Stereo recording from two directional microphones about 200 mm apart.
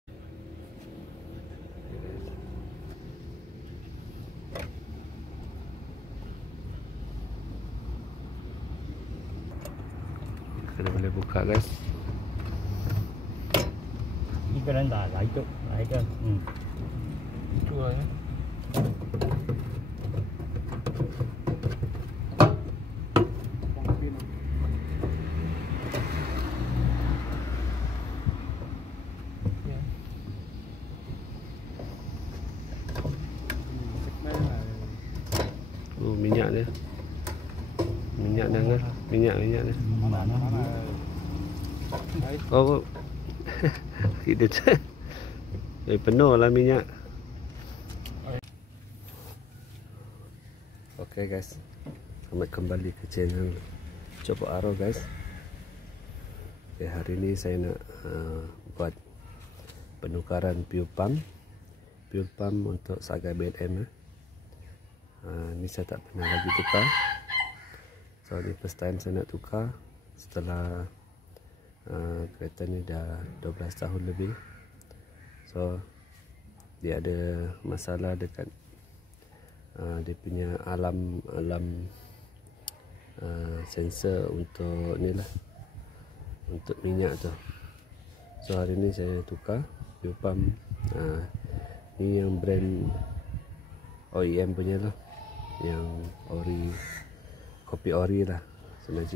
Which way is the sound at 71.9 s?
15° left (ahead or behind).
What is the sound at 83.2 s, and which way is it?
Speech, 25° left (ahead or behind).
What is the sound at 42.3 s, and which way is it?
Speech, 20° left (ahead or behind).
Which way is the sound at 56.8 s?
15° left (ahead or behind).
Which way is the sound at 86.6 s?
25° left (ahead or behind).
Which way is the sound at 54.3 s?
30° left (ahead or behind).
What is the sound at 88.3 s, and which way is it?
Speech, 25° left (ahead or behind).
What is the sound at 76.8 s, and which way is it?
Speech, 15° left (ahead or behind).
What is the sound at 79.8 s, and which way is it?
Speech, 20° left (ahead or behind).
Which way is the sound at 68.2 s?
15° left (ahead or behind).